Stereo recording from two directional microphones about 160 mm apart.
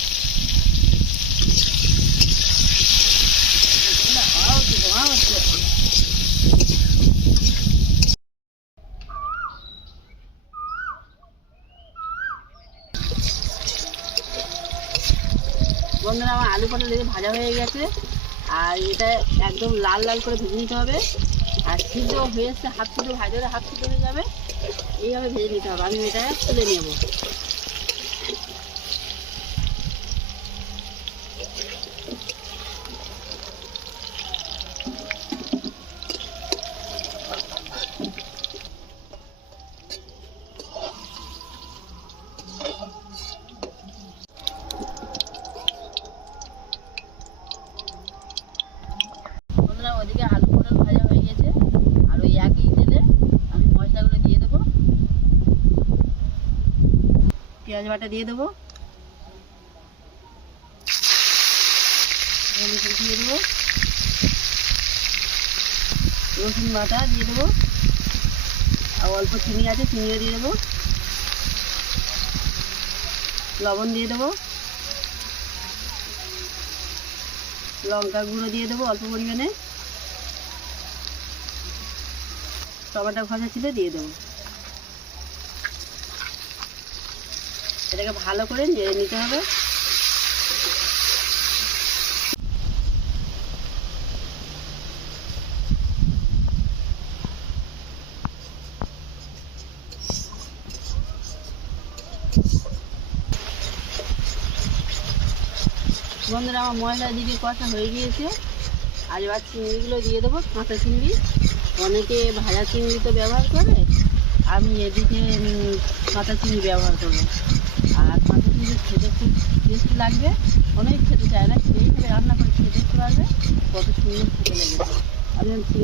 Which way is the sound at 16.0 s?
20° right (ahead or behind).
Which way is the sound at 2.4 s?
Centre (ahead or behind).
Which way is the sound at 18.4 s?
15° right (ahead or behind).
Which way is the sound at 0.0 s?
Centre (ahead or behind).